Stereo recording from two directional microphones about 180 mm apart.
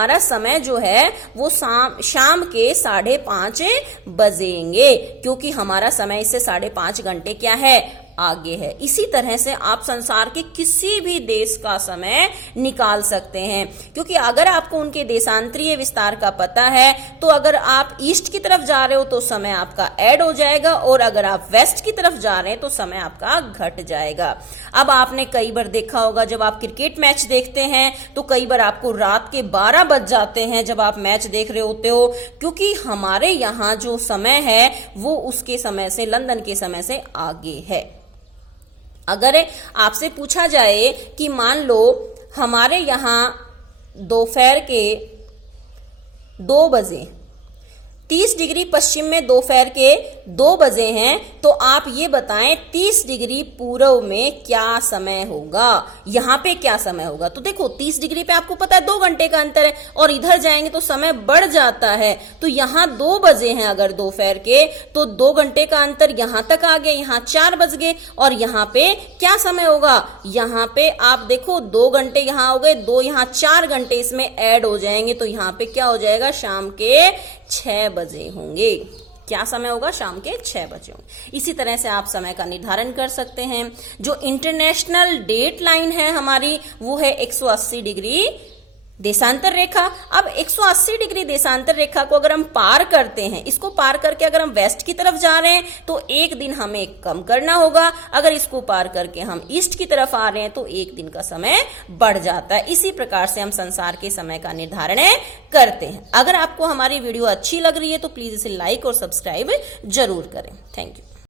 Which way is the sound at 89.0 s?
15° right (ahead or behind).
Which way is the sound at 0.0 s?
15° right (ahead or behind).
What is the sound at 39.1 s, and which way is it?
Speech, 15° right (ahead or behind).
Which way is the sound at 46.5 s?
15° right (ahead or behind).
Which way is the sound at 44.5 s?
15° right (ahead or behind).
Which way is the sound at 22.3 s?
15° right (ahead or behind).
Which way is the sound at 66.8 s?
20° right (ahead or behind).